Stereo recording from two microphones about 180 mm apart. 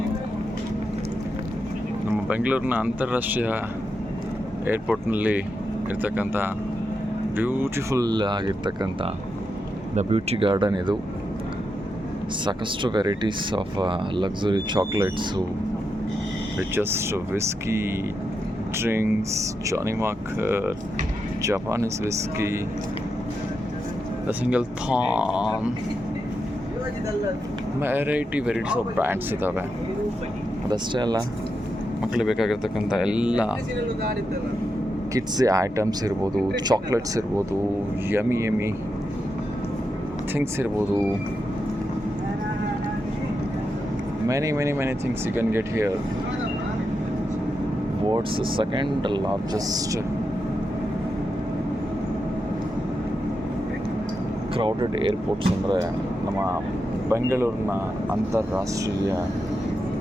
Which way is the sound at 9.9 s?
40° right (ahead or behind).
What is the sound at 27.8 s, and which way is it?
Speech, 10° right (ahead or behind).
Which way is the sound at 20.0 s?
15° right (ahead or behind).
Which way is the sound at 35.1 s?
20° right (ahead or behind).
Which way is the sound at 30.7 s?
25° right (ahead or behind).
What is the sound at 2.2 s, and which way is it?
Speech, 10° right (ahead or behind).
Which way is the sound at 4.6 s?
10° right (ahead or behind).